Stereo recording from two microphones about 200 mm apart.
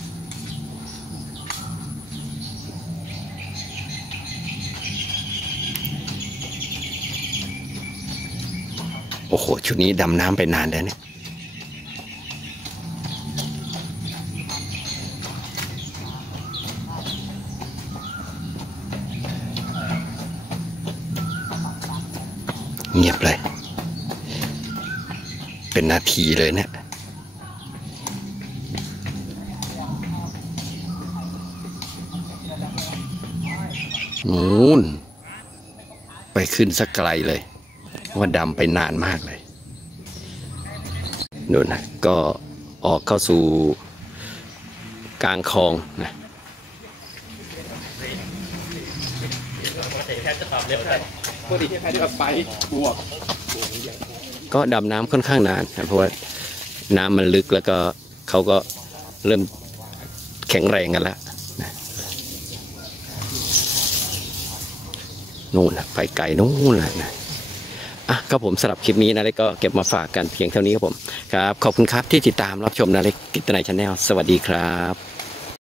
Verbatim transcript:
โอ้โหชุดนี้ดำน้ำไปนานแล้วเนี่ยเงียบเลยเป็นนาทีเลยเนี่ยนู่นไปขึ้นสักไกลเลยว่าดำไปนานมากเลยนู่นนะก็ออกเข้าสู่กลางคลองนะก็ดำน้ำค่อนข้างนานนะเพราะว่าน้ำมันลึกแล้วก็เขาก็เริ่มแข็งแรงกันแล้วนะนู่นนะไปไกลนู่นแหละนะอ่ะครับผมสำหรับคลิปนี้นะเล็กก็เก็บมาฝากกันเพียงเท่านี้ครับผมครับขอบคุณครับที่ติดตามรับชมนะเล็กกิตตินัยชาแนลสวัสดีครับ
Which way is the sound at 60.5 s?
Centre (ahead or behind).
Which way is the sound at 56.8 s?
Centre (ahead or behind).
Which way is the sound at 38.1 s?
Centre (ahead or behind).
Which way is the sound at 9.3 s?
Centre (ahead or behind).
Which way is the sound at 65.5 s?
5° right (ahead or behind).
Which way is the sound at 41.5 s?
5° right (ahead or behind).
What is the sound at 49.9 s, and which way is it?
Speech, 50° left (ahead or behind).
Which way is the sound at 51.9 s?
30° left (ahead or behind).